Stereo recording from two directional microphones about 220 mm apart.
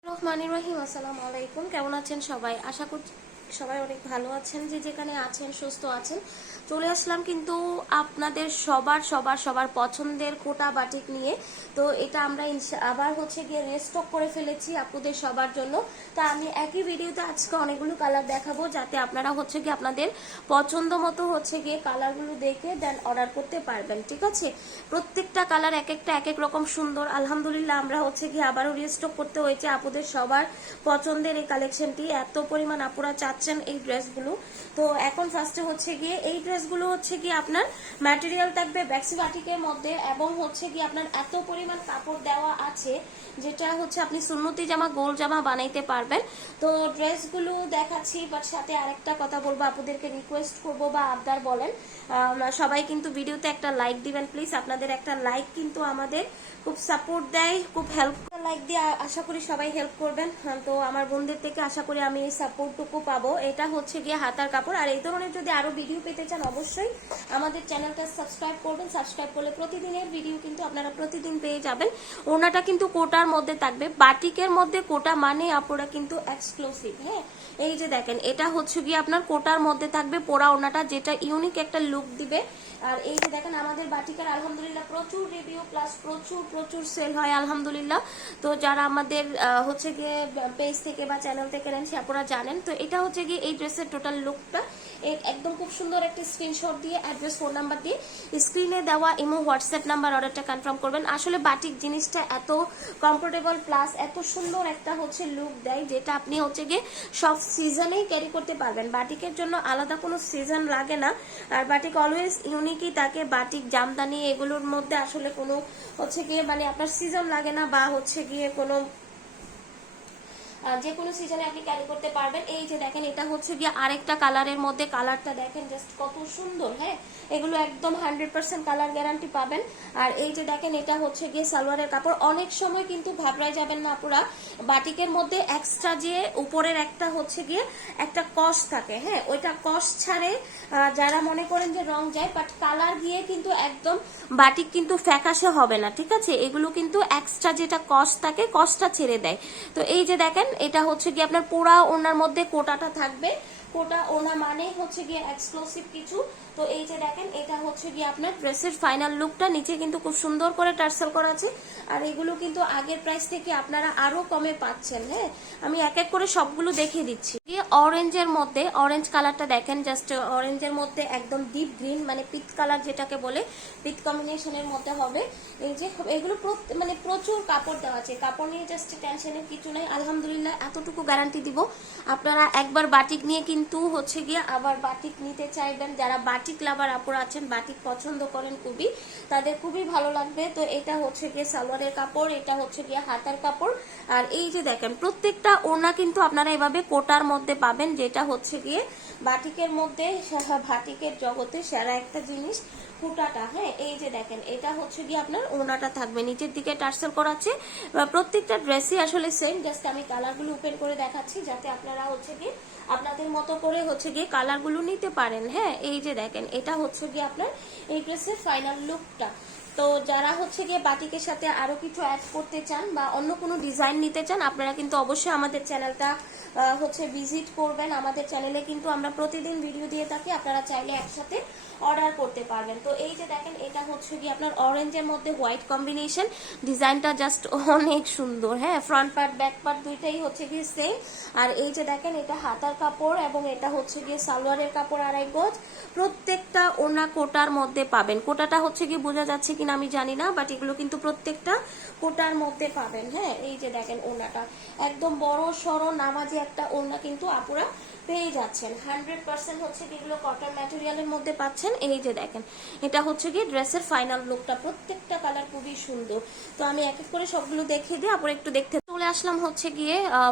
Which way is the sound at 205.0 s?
25° left (ahead or behind).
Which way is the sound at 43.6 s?
15° left (ahead or behind).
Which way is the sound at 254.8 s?
20° left (ahead or behind).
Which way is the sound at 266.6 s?
20° left (ahead or behind).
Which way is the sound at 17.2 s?
15° left (ahead or behind).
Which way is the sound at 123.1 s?
5° left (ahead or behind).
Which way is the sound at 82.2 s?
20° left (ahead or behind).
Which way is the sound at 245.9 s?
15° left (ahead or behind).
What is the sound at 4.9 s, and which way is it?
A woman's voice, 15° left (ahead or behind).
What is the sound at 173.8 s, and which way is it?
A woman's voice, 15° left (ahead or behind).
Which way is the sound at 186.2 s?
5° left (ahead or behind).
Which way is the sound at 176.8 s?
20° left (ahead or behind).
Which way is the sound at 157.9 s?
20° left (ahead or behind).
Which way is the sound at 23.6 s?
15° left (ahead or behind).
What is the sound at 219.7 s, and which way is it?
A woman's voice, 25° left (ahead or behind).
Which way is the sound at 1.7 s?
5° left (ahead or behind).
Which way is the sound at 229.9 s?
20° left (ahead or behind).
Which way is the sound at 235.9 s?
Centre (ahead or behind).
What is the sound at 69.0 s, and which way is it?
A woman's voice, 25° left (ahead or behind).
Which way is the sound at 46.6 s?
20° left (ahead or behind).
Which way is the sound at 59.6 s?
10° left (ahead or behind).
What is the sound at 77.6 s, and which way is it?
A woman's voice, 10° left (ahead or behind).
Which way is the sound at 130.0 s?
10° left (ahead or behind).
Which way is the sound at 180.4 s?
15° left (ahead or behind).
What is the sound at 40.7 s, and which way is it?
A woman's voice, 20° left (ahead or behind).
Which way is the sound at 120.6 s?
25° left (ahead or behind).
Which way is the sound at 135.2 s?
20° left (ahead or behind).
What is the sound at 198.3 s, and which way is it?
A woman's voice, 10° left (ahead or behind).